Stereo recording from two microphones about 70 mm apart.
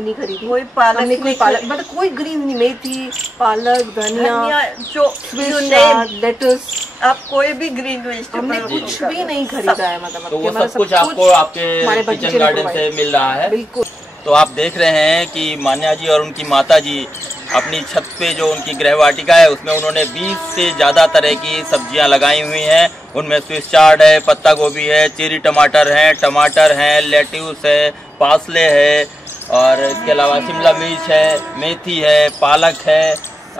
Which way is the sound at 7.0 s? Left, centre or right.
Centre.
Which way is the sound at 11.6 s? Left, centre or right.
Left.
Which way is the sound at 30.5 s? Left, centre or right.
Centre.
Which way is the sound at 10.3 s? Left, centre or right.
Centre.